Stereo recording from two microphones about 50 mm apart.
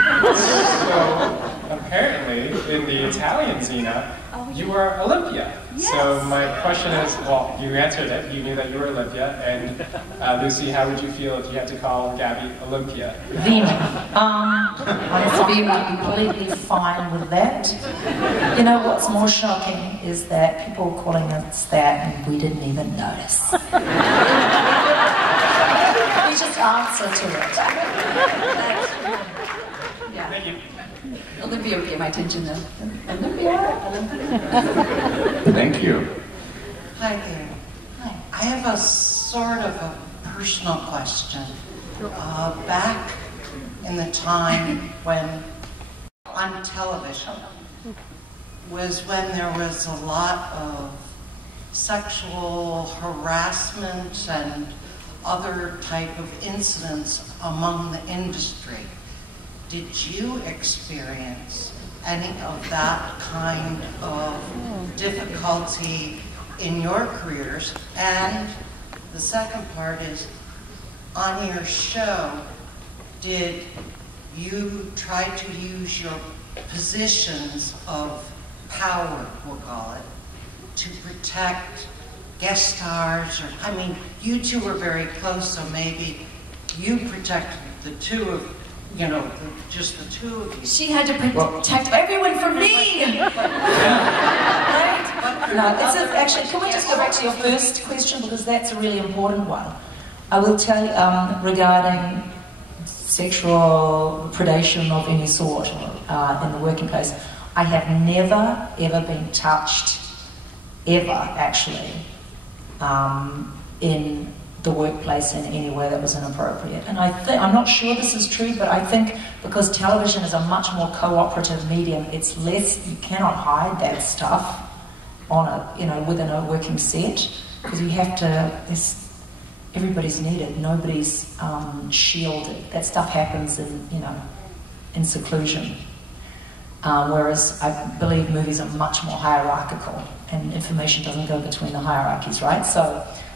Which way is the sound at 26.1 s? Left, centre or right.
Right.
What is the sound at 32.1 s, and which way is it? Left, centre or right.
Mantra, right.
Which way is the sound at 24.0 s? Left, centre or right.
Centre.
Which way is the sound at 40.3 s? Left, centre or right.
Right.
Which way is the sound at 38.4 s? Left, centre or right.
Right.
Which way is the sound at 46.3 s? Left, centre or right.
Right.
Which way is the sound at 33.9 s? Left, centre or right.
Right.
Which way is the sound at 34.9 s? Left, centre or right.
Right.